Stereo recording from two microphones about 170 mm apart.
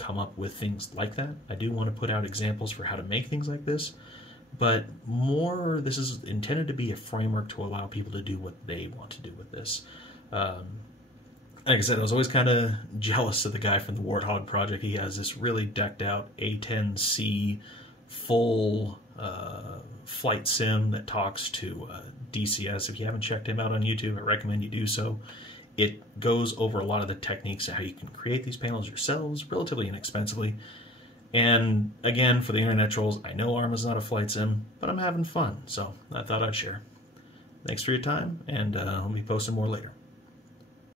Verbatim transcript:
come up with things like that. I do want to put out examples for how to make things like this, but more, this is intended to be a framework to allow people to do what they want to do with this. Um, like I said, I was always kind of jealous of the guy from the Warthog project. He has this really decked out A ten C full uh, flight sim that talks to uh, D C S. If you haven't checked him out on YouTube, I recommend you do so. It goes over a lot of the techniques of how you can create these panels yourselves relatively inexpensively. And again, for the internet trolls, I know ARMA's not a flight sim, but I'm having fun, so I thought I'd share. Thanks for your time, and uh, I'll be posting more later.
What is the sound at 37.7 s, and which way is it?
Speech, 35° left (ahead or behind).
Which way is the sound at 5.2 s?
30° left (ahead or behind).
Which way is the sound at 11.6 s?
35° left (ahead or behind).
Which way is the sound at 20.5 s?
35° left (ahead or behind).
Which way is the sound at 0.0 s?
30° left (ahead or behind).